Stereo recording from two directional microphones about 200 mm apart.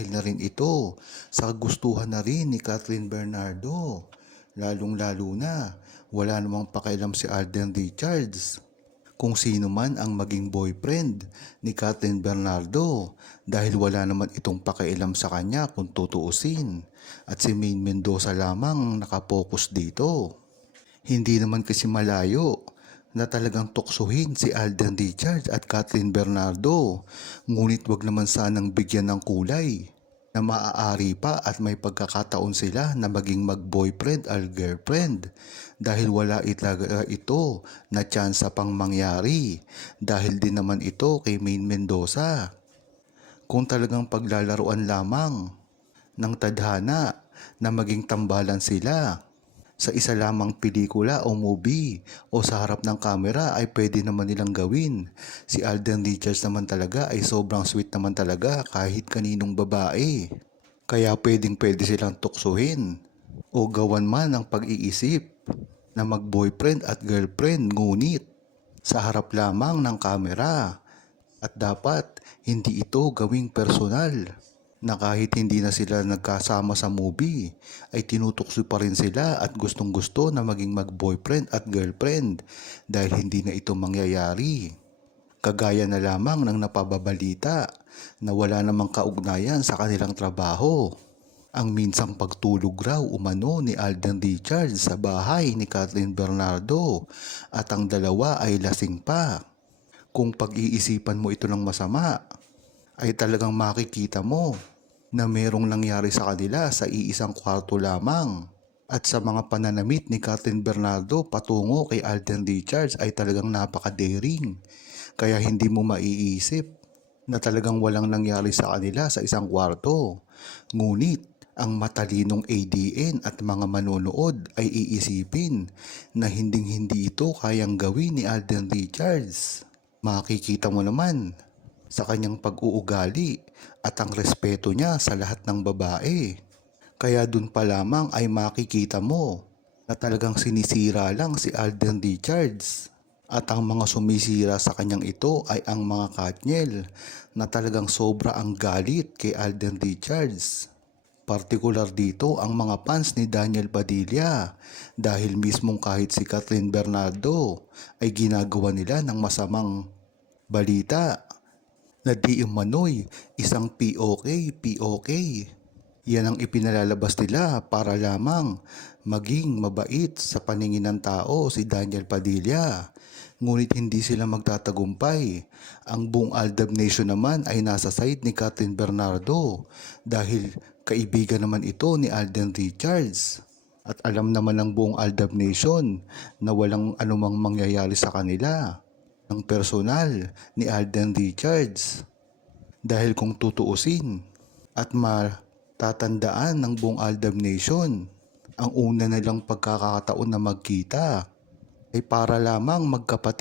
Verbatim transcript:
na rin ito sa kagustuhan na rin ni Catherine Bernardo. Lalong-lalo na, wala namang pakialam si Alden Richards kung sino man ang maging boyfriend ni Catherine Bernardo dahil wala naman itong pakialam sa kanya kung tutuusin. At si Maine Mendoza lamang nakapokus dito. Hindi naman kasi malayo na talagang tuksuhin si Alden Richards at Catherine Bernardo, ngunit wag naman sanang bigyan ng kulay na maaari pa at may pagkakataon sila na maging mag-boyfriend or girlfriend dahil wala itlaga ito na tsansa pang mangyari dahil din naman ito kay Maine Mendoza. Kung talagang paglalaruan lamang ng tadhana na maging tambalan sila sa isa lamang pelikula o movie o sa harap ng kamera ay pwede naman nilang gawin. Si Alden Richards naman talaga ay sobrang sweet naman talaga kahit kaninong babae. Kaya pwedeng pwede silang tuksuhin o gawan man ng pag-iisip na mag-boyfriend at girlfriend, ngunit sa harap lamang ng kamera. At dapat hindi ito gawing personal na kahit hindi na sila nagkasama sa movie ay tinutukso pa rin sila at gustong gusto na maging mag-boyfriend at girlfriend dahil hindi na ito mangyayari. Kagaya na lamang ng napababalita na wala namang kaugnayan sa kanilang trabaho. Ang minsang pagtulog raw umano ni Alden Richards sa bahay ni Catherine Bernardo at ang dalawa ay lasing pa. Kung pag-iisipan mo ito ng masama ay talagang makikita mo na merong nangyari sa kanila sa iisang kwarto lamang. At sa mga pananamit ni Catherine Bernardo patungo kay Alden Richards ay talagang napaka-daring. Kaya hindi mo maiisip na talagang walang nangyari sa kanila sa isang kwarto. Ngunit ang matalinong A D N at mga manonood ay iisipin na hinding-hindi ito kayang gawin ni Alden Richards. Makikita mo naman sa kanyang pag-uugali at ang respeto niya sa lahat ng babae. Kaya dun pa lamang ay makikita mo na talagang sinisira lang si Alden Richards. At ang mga sumisira sa kanyang ito ay ang mga Katniel na talagang sobra ang galit kay Alden Richards. Partikular dito ang mga fans ni Daniel Padilla dahil mismong kahit si Catherine Bernardo ay ginagawa nila ng masamang balita na di umano'y isang P O K, P O K. Yan ang ipinalalabas nila para lamang maging mabait sa paningin ng tao si Daniel Padilla. Ngunit hindi sila magtatagumpay. Ang buong Aldab Nation naman ay nasa side ni Catherine Bernardo dahil kaibigan naman ito ni Alden Richards. At alam naman ng buong Aldab Nation na walang anumang mangyayari sa kanila ng personal ni Alden Richards. Dahil kung tutuusin at matatandaan ng buong Aldab Nation, ang una nilang pagkakataon na magkita ay para lamang magkapatid.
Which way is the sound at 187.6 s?
45° left (ahead or behind).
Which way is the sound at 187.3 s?
30° left (ahead or behind).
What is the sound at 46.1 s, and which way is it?
Speech, 45° left (ahead or behind).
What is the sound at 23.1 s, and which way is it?
Speech, 40° left (ahead or behind).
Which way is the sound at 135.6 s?
45° left (ahead or behind).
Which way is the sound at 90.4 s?
40° left (ahead or behind).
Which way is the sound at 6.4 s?
20° left (ahead or behind).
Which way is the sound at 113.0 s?
45° left (ahead or behind).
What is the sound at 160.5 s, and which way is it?
A man's voice, 45° left (ahead or behind).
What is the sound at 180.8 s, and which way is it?
A man's voice, 40° left (ahead or behind).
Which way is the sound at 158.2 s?
45° left (ahead or behind).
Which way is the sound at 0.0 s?
40° left (ahead or behind).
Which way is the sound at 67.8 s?
45° left (ahead or behind).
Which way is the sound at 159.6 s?
30° left (ahead or behind).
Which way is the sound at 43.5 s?
45° left (ahead or behind).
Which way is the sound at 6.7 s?
40° left (ahead or behind).